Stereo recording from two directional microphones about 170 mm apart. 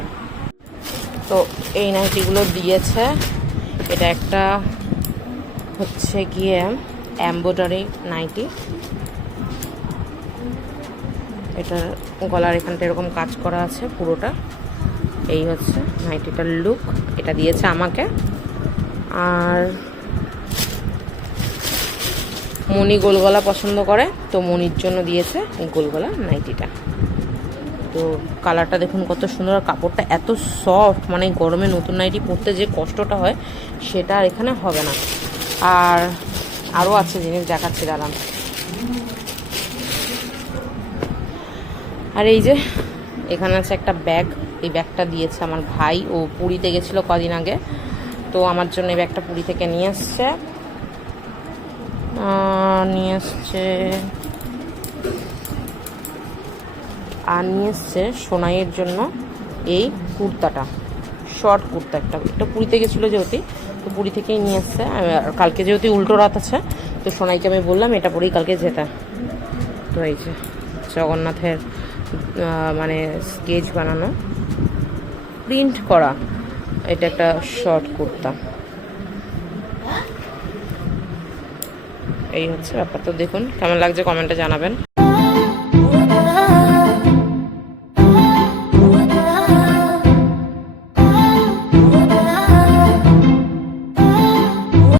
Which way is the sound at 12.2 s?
Centre (ahead or behind).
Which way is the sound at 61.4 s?
5° right (ahead or behind).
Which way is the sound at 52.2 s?
5° right (ahead or behind).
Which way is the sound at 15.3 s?
5° left (ahead or behind).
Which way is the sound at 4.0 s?
Centre (ahead or behind).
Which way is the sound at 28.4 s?
Centre (ahead or behind).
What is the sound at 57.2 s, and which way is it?
A woman's voice, 15° right (ahead or behind).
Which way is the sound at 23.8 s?
Centre (ahead or behind).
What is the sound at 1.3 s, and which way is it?
Speech, 5° left (ahead or behind).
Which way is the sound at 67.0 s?
15° left (ahead or behind).